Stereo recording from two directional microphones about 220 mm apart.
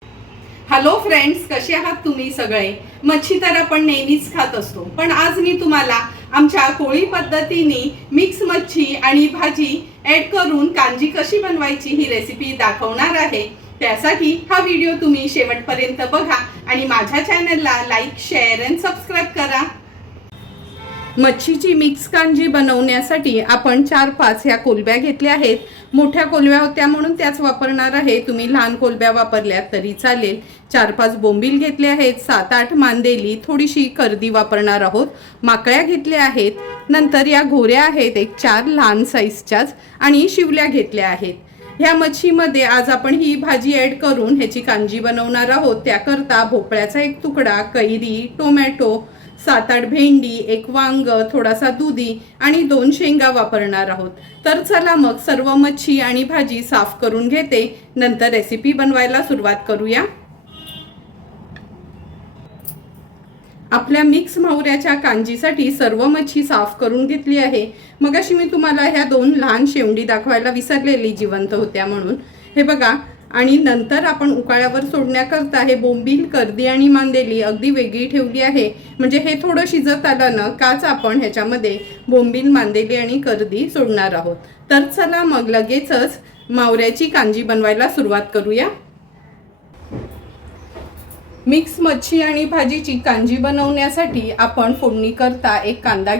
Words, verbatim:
Hello friends, कसे आहात तुम्ही सगळे? मच्छी तर आपण नेहमीच खात असतो, पण आज मी तुम्हाला आमच्या कोळी पद्धतीने मिक्स मच्छी आणि भाजी ॲड करून कांजी कशी बनवायची ही रेसिपी दाखवणार आहे। त्यासाठी हा व्हिडिओ तुम्ही शेवटपर्यंत बघा आणि माझ्या चॅनलला लाईक, शेअर आणि सबस्क्राइब करा। मच्छीची मिक्स कांजी बनवण्यासाठी आपण चार पाच ह्या कोलब्या घेतल्या आहेत। मोठ्या कोलब्या होत्या म्हणून त्याच वापरणार आहे, तुम्ही लहान कोलब्या वापरल्यात तरी चालेल। चार पाच बोंबील घेतले आहेत, सात आठ मांदेली, थोडीशी कर्दी वापरणार आहोत। माकळ्या घेतल्या आहेत, नंतर या घोऱ्या आहेत एक चार लहान साईजच्याच, आणि शिवल्या घेतल्या आहेत। ह्या मच्छीमध्ये आज आपण ही भाजी ॲड करून ह्याची कांजी बनवणार आहोत। त्याकरता भोपळ्याचा एक तुकडा, कैरी, टोमॅटो, सात आठ भेंडी, एक वांग, थोडासा दुधी आणि दोन शेंगा वापरणार आहोत। तर चला मग सर्व मच्छी आणि भाजी साफ करून घेते, नंतर रेसिपी बनवायला सुरुवात करूया। आपल्या मिक्स मावऱ्याच्या कांजीसाठी सर्व मच्छी साफ करून घेतली आहे। मगाशी मी तुम्हाला ह्या दोन लहान शेवंडी दाखवायला विसरलेली, जिवंत होत्या म्हणून, हे बघा। आणि नंतर आपण उकाळ्यावर सोडण्याकरता हे बोंबील, कर्दी आणि मांदेली अगदी वेगळी ठेवली आहे, म्हणजे हे थोडं शिजत आलं ना काच आपण ह्याच्यामध्ये बोंबील, मांदेली आणि कर्दी सोडणार आहोत। तर चला मग लगेचच मावऱ्याची कांजी बनवायला सुरुवात करूया। मिक्स मच्छी आणि भाजीची कांजी बनवण्यासाठी आपण फोडणी करता एक कांदा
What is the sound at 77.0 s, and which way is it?
A woman's voice, 55° left (ahead or behind).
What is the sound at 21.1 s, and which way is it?
A woman's voice, 55° left (ahead or behind).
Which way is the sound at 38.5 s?
50° left (ahead or behind).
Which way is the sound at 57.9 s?
50° left (ahead or behind).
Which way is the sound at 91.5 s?
45° left (ahead or behind).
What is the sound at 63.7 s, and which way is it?
A woman's voice, 55° left (ahead or behind).